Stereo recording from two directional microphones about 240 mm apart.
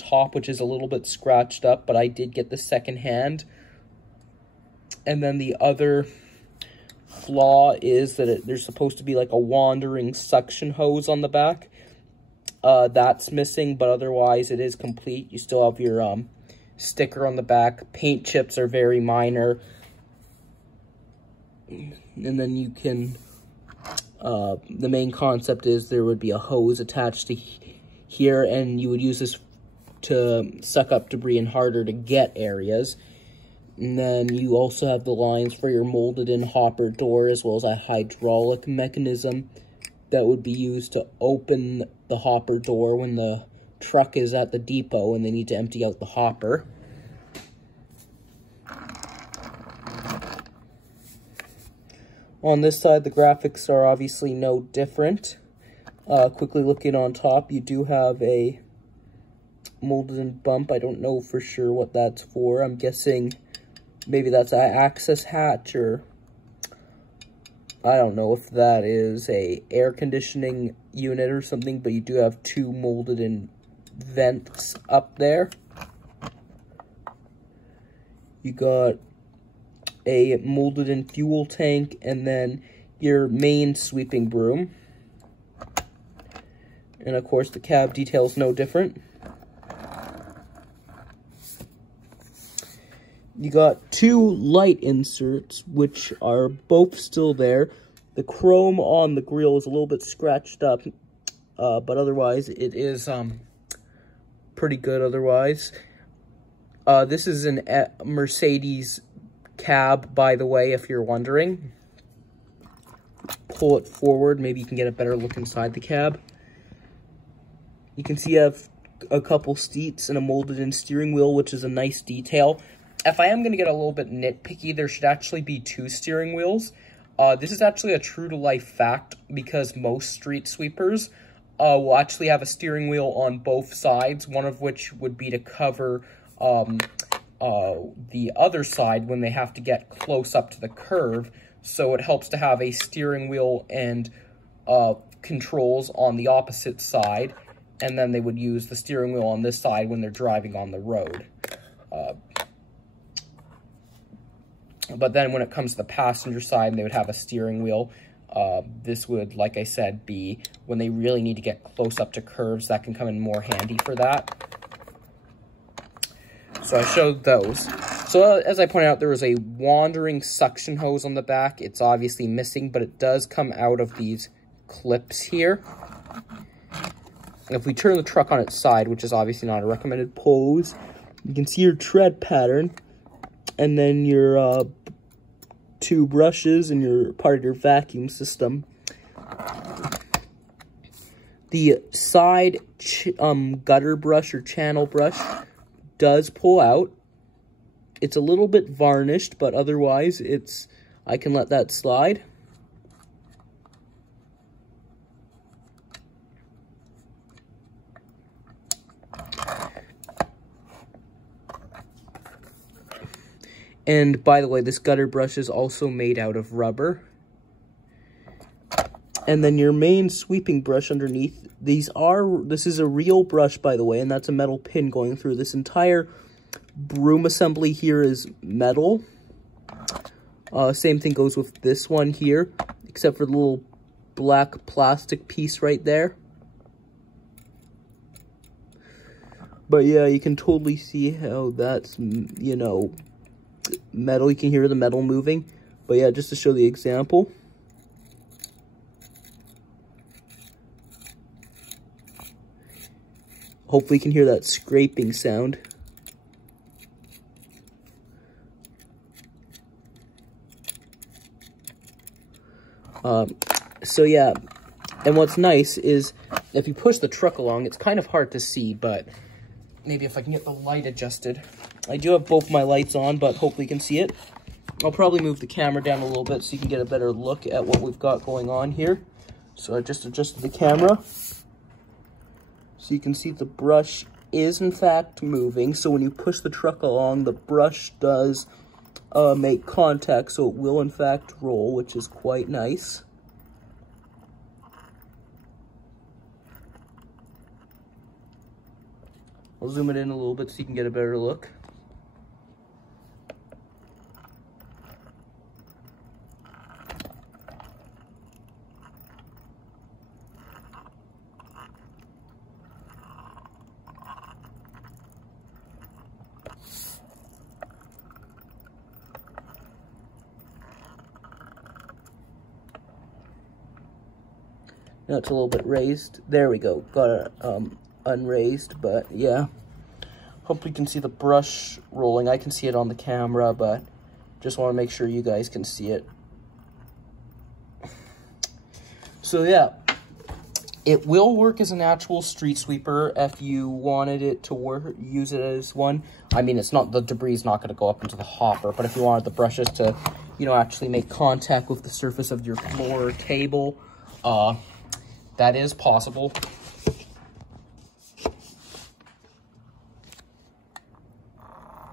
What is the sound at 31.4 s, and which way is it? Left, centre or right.
Speech, centre.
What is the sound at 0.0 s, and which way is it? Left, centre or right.
Speech, centre.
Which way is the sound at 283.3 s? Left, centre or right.
Centre.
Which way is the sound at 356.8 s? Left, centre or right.
Left.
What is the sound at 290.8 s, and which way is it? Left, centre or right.
Speech, centre.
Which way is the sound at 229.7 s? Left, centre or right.
Centre.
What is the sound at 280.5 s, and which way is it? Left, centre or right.
Speech, centre.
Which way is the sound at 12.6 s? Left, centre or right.
Centre.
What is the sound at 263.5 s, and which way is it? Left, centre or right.
Speech, centre.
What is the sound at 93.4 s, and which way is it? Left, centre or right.
Speech, centre.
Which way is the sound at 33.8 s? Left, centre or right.
Centre.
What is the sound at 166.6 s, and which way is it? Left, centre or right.
Speech, centre.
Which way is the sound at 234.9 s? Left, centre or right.
Centre.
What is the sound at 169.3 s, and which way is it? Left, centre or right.
Speech, centre.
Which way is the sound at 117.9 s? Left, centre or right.
Centre.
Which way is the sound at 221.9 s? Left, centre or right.
Centre.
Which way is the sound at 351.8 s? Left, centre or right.
Centre.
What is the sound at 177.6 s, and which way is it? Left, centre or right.
Speech, centre.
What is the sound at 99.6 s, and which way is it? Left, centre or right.
Speech, centre.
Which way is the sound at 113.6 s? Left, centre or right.
Centre.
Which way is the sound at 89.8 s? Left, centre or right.
Centre.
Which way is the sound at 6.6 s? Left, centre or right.
Centre.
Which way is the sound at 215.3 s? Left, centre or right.
Centre.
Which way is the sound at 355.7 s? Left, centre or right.
Centre.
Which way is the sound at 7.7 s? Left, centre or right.
Centre.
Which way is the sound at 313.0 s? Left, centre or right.
Centre.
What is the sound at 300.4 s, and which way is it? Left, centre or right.
Speech, left.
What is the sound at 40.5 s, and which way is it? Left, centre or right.
Speech, centre.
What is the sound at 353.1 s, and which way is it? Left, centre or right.
Speech, left.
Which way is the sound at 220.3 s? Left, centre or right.
Left.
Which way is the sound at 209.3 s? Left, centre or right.
Centre.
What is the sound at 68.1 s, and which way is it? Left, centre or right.
Speech, centre.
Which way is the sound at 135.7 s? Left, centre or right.
Centre.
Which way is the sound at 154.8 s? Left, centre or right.
Centre.